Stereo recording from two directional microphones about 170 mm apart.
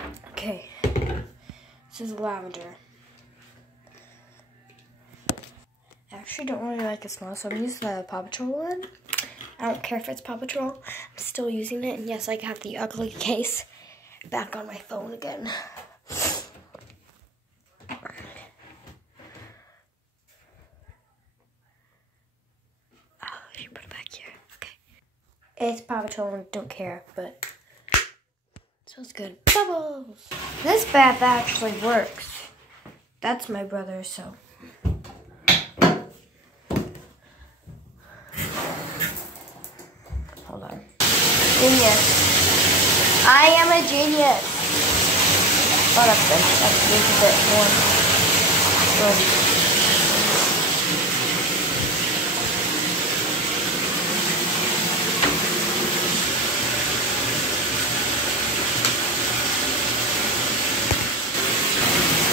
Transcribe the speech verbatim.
Okay, this is lavender. I actually don't really like the smell, so I'm using the Paw Patrol one. I don't care if it's Paw Patrol. I'm still using it, and yes, I have the ugly case back on my phone again. It's Paw Patrol and don't care, but it smells good. Bubbles! This bath actually works. That's my brother, so. Hold on. Genius. I am a genius. Oh, that's good. That's a bit more. Good.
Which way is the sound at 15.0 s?
20° left (ahead or behind).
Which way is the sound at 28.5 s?
30° left (ahead or behind).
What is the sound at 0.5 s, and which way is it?
Beatboxing, 15° left (ahead or behind).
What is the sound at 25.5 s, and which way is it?
Speech, 5° right (ahead or behind).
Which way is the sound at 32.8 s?
Centre (ahead or behind).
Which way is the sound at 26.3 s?
5° left (ahead or behind).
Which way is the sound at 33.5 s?
Centre (ahead or behind).